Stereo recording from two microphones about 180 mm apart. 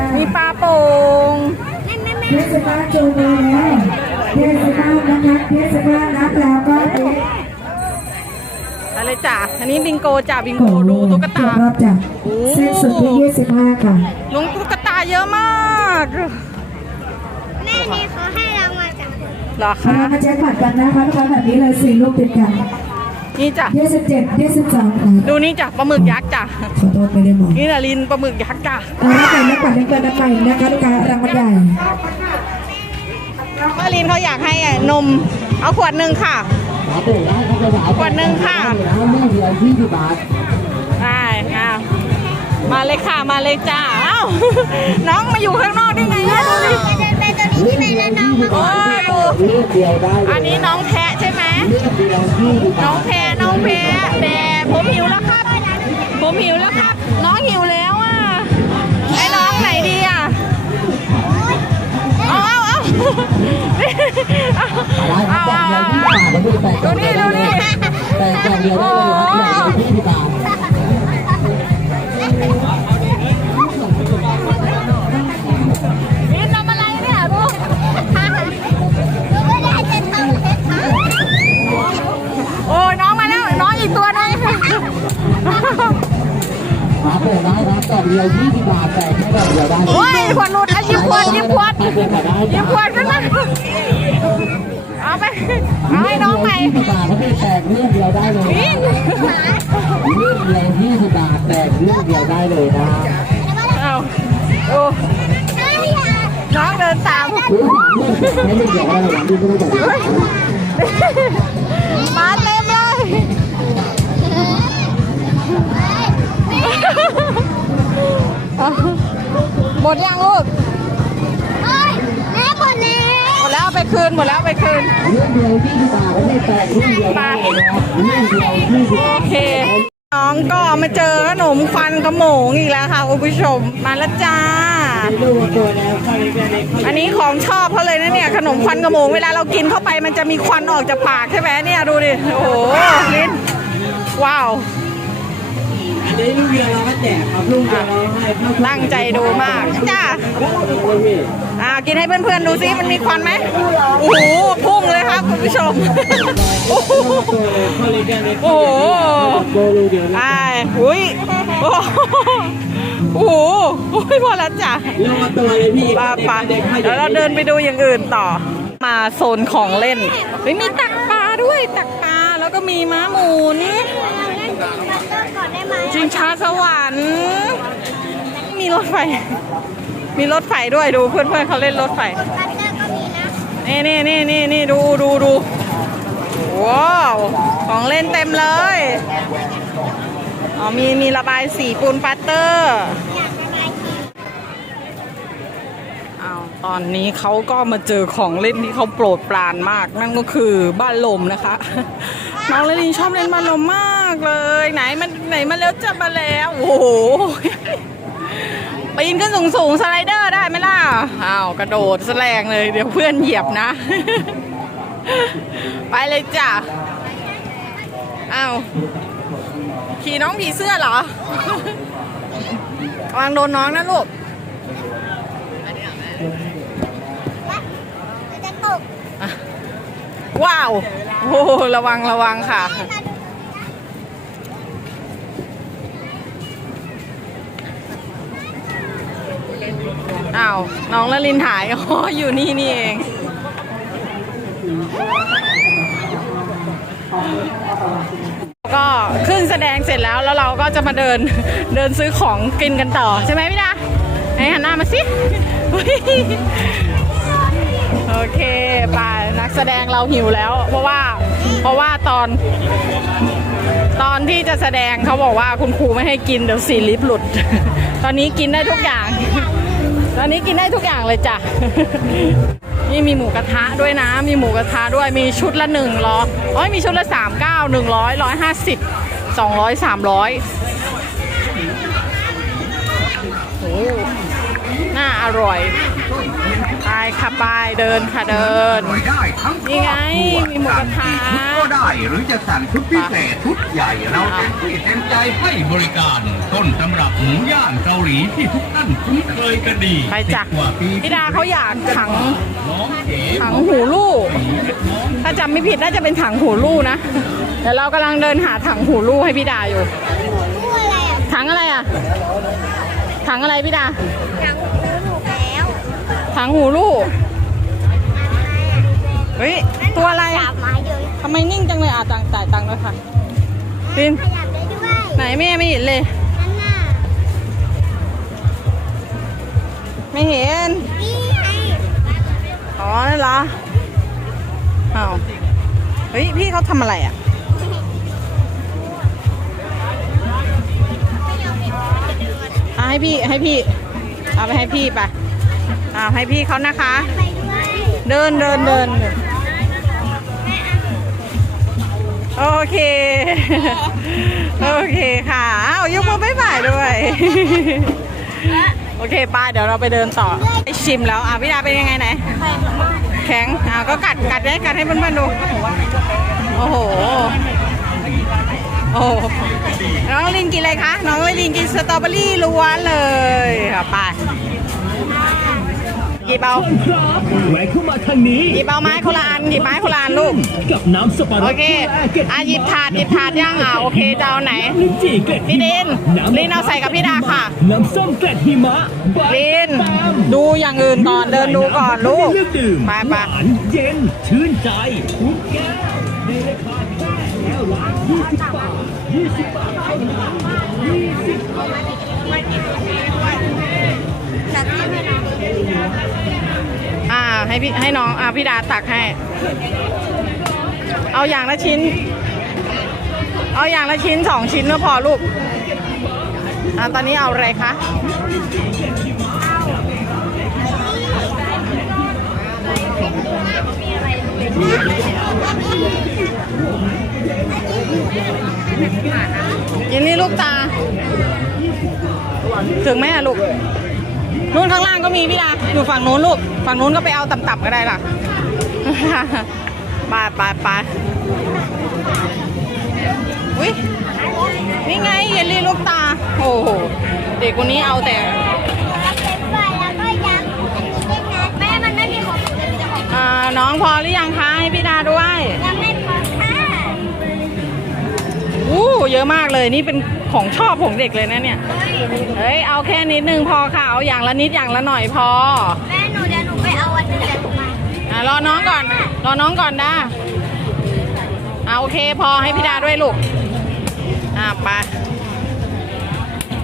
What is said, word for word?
มีปลาโป่งเทศบาลจูงมือแล้วเทศบาลนะคะเทศบาลรับแล้วก็อะไรจ้ะอันนี้บิงโกจ้ะบิงโกดูตุ๊กตาเส้นสุดที่ยี่สิบห้าค่ะลุงตุ๊กตาเยอะมากแม่นี่เขาให้เรามาจากหรอคะมาแจ็คพอตกันนะคะทุกคนแบบนี้เลยสี่ลูกติดกันนี่จ้ะยี่สิบเจ็ดยี่สิบสองดูนี่จ้ะปลาหมึกยักษ์จ้ะขอโทษไม่ได้มองนี่น่ะลินปลาหมึกยักษ์จ้ะแล้วก็นักปั่นนักเกินนักไปนะคะลูกค้ารางวัลใหญ่ป้าลินเขาอยากให้นมเอาขวดหนึ่งค่ะขวดหนึ่งค่ะได้ค่ะมาเลยค่ะมาเลยจ้าเอ้าน้องมาอยู่ข้างนอกได้ไงเนี่ยโอ้ยอันนี้น้องแพะใช่ไหมน้องแพะน้องแพะแต่ผมหิวแล้วครับผมหิวแล้วครับน้องหิวแล้วอ่ะไอ้น้องไหนดีอ่ะเอาเอาเอาเอาเอาดูนี่ดูนี่แต่อย่างเดียวได้เลยที่พิการนี่ทำอะไรเนี่ยลูกไม่ได้จะทำเพชรโอ้ยน้องมาแล้วน้องอีกตัวนึงหาเปิดได้ครับต่อเดียวยี่สิบบาทแต่แค่ต่อเดียวได้โอ้ยขวดหลุดอ่ะยิบขวดยิบขวดยิบขวดขึ้นมาเอาไปเอาให้น้องใหม่ยี่สิบบาทเขาไม่แตกเรื่องเดียวได้เลยเรื่องเดียวยี่สิบบาทแตกเรื่องเดียวได้เลยนะเอาโอ้น้องเดินตามมาเต็มเลยหมดยังลูกเฮ้ยแม่หมดแล้วหมดแล้วไปคืนหมดแล้วไปคืนโอเคน้องก็มาเจอขนมควันขโมงอีกแล้วค่ะคุณผู้ชมมาแล้วจ้าอันนี้ของชอบเขาเลยนะเนี่ยขนมควันขโมงเวลาเรากินเข้าไปมันจะมีควันออกจากปากใช่ไหมเนี่ยดูดิโอ้โหลิ้นว้าวอันนี้ลูกเรือเราก็แจกครับลูกเรือเราให้ตั้งใจดูมากจ้าอ่ากินให้เพื่อนๆดูซิมันมีควันไหมโอ้โหพุ่งเลยครับคุณผู้ชมโอ้โหโอ้โหอ่าอุ้ยโอ้โหโอ้ยพอแล้วจ้ะปลาปลาเดี๋ยวเราเดินไปดูอย่างอื่นต่อมาโซนของเล่นเฮ้ยมีตักปลาด้วยตักปลาแล้วก็มีม้าหมุนชิงช้าสวรรค์มีรถไฟมีรถไฟด้วยดูเพื่อนๆเขาเล่นรถไฟนี่นี่นี่นี่นี่ดูดูดูว้าวของเล่นเต็มเลยอ๋อมีมีระบายสีปูนปัตเตอร์อ้าวตอนนี้เขาก็มาเจอของเล่นที่เขาโปรดปรานมากนั่นก็คือบ้านลมนะคะน้องเลนินชอบเล่นบ้านลมมากเลยไหนมันไหนมาแล้วจะมาแล้วโอ้โหปีนขึ้นสูงสูงสไลเดอร์ได้ไหมล่ะอ้าวกระโดดแสลงเลยเดี๋ยวเพื่อนเหยียบนะไปเลยจ้ะอ้าวขี่น้องผีเสื้อเหรอวางโดนน้องนะลูกว้าวโอ้ระวังระวังค่ะ อ้าวน้องละลินถ่ายอ๋ออยู่นี่นี่เองก็ขึ้นแสดงเสร็จแล้วแล้วเราก็จะมาเดินเดินซื้อของกินกันต่อใช่ไหมพี่ดาให้หันหน้ามาสิโอเคไปนักแสดงเราหิวแล้วเพราะว่าเพราะว่าตอนตอนที่จะแสดงเขาบอกว่าคุณครูไม่ให้กินเดี๋ยวสีลิปหลุดตอนนี้กินได้ทุกอย่างตอนนี้กินได้ทุกอย่างเลยจ้ะนี่มีหมูกระทะด้วยนะมีหมูกระทะด้วยมีชุดละหนึ่งร้อยอ๋อมีชุดละสามเก้าหนึ่งร้อยร้อยห้าสิบสองร้อยสามร้อยโอ้น่าอร่อยไปค่ะไปเดินค่ะเดินนี่ไงมีหมูกระทะก็ได้หรือจะสั่งชุดพิเศษชุดใหญ่เราเต็มใจให้บริการต้นตำรับหมูย่างเกาหลีที่ทุกท่านคุ้นเคยกันดีไปจ้ะพี่ดาเขาอยากถังถังหูลู่ถ้าจำไม่ผิดน่าจะเป็นถังหูลู่นะเดี๋ยวเรากำลังเดินหาถังหูลู่ให้พี่ดาอยู่ถังอะไรอ่ะถังอะไรพี่ดาถังหูลู่เฮ้ยตัวอะไรทำไมนิ่งจังเลยอ่ะต่างจ่ายตังค์เลยค่ะปินไหนแม่ไม่เห็นเลยไม่เห็นอ๋อนั่นเหรออ้าวเฮ้ยพี่เขาทำอะไรอ่ะอ่ะให้พี่ให้พี่เอาไปให้พี่ไปอ่าให้พี่เขานะคะเดินเดินเดินโอเคโอเคค่ะอ้าวยกมือบ๊ายบายด้วยโอเคป้าเดี๋ยวเราไปเดินต่อไปชิมแล้วอ่ะพี่ดาเป็นยังไงไหนแข็งอ่าก็กัดกัดได้กัดให้เพื่อนๆดูโอ้โหโอ้น้องลินกินอะไรคะน้องลินกินสตรอเบอรี่ล้วนเลยค่ะป้ากี่เบาหยิบเอาไม้คนละอันหยิบไม้คนละอันลูกโอเคอ่ะหยิบถาดหยิบถาดย่างอ่ะโอเคจะเอาไหนพี่ดินลินเอาใส่กับพี่ดาค่ะลินดูอย่างอื่นก่อนเดินดูก่อนลูกไปไปเย็นชื่นใจทุกแก้วในราคาแค่แก้วละยี่สิบบาทยี่สิบบาทเท่านั้นยี่สิบบาทอ่าให้พี่ให้น้องอ่าพี่ดาตักให้เอาอย่างละชิ้นเอาอย่างละชิ้นสองชิ้นก็พอลูกอ่าตอนนี้เอาอะไรคะยินนี่ลูกตาถึงไหมอะลูกนู้นข้างล่างก็มีพี่ดาอยู่ฝั่งนู้นลูกฝั่งนู้นก็ไปเอาต่ำๆก็ได้ล่ะไปไปไปอุ้ยนี่ไงเยลลี่ลูกตาโอ้โหเด็กคนนี้เอาแต่แม่มันไม่มีของอ่าน้องพอหรือยังคะให้พี่ดาด้วยยังไม่พอค่ะอู้เยอะมากเลยนี่เป็นของชอบของเด็กเลยนะเนี่ยเฮ้ยเอาแค่นิดนึงพอค่ะเอาอย่างละนิดอย่างละหน่อยพอแม่หนูเดี๋ยวหนูไปเอาวันนึงเดี๋ยวหนูมาอ่ารอน้องก่อนรอน้องก่อนด้าอ่าโอเคพอให้พี่ดาด้วยลูกอ่าไป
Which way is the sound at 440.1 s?
10° right (ahead or behind).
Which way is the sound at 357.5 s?
5° right (ahead or behind).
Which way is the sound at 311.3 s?
20° right (ahead or behind).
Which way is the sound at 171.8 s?
25° left (ahead or behind).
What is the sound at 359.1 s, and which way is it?
Speech, 10° right (ahead or behind).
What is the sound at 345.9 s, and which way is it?
Speech, 10° right (ahead or behind).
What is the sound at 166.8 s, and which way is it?
Speech, 5° right (ahead or behind).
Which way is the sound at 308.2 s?
10° left (ahead or behind).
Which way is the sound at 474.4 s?
Centre (ahead or behind).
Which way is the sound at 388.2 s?
40° left (ahead or behind).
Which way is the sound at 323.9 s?
15° right (ahead or behind).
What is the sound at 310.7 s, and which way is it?
Music, 35° right (ahead or behind).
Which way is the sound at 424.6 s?
Centre (ahead or behind).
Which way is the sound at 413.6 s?
10° right (ahead or behind).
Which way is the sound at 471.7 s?
5° left (ahead or behind).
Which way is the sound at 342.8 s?
25° right (ahead or behind).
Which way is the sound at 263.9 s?
5° left (ahead or behind).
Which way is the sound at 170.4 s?
Centre (ahead or behind).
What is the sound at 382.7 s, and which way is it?
A woman's voice, 10° right (ahead or behind).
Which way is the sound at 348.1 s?
5° right (ahead or behind).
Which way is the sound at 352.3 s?
10° right (ahead or behind).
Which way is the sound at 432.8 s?
10° right (ahead or behind).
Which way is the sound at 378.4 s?
20° right (ahead or behind).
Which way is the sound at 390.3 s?
35° right (ahead or behind).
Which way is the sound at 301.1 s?
10° left (ahead or behind).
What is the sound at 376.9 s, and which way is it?
Speech, 50° left (ahead or behind).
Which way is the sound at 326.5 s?
20° right (ahead or behind).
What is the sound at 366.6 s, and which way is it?
A woman's voice, centre (ahead or behind).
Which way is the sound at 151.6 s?
10° right (ahead or behind).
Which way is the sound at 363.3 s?
Centre (ahead or behind).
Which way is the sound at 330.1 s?
20° right (ahead or behind).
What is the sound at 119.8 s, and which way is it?
Speech, 25° right (ahead or behind).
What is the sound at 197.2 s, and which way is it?
Speech, 25° left (ahead or behind).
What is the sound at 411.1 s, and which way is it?
Speech, 10° right (ahead or behind).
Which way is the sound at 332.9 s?
15° right (ahead or behind).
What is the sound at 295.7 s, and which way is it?
Speech, 35° left (ahead or behind).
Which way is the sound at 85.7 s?
5° left (ahead or behind).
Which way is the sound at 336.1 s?
10° right (ahead or behind).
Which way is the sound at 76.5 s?
25° right (ahead or behind).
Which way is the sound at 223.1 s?
15° right (ahead or behind).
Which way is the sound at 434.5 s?
25° right (ahead or behind).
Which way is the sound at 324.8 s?
15° right (ahead or behind).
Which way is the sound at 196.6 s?
5° left (ahead or behind).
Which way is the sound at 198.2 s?
5° left (ahead or behind).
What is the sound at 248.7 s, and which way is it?
Speech, 10° left (ahead or behind).